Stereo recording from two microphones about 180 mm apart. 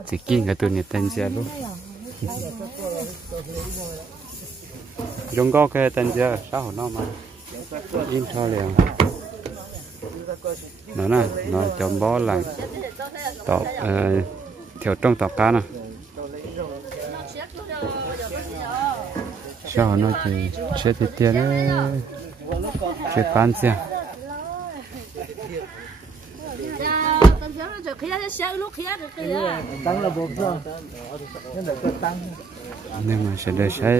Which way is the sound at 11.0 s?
5° right (ahead or behind).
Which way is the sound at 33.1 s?
15° right (ahead or behind).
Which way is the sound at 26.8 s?
55° right (ahead or behind).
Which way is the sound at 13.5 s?
10° right (ahead or behind).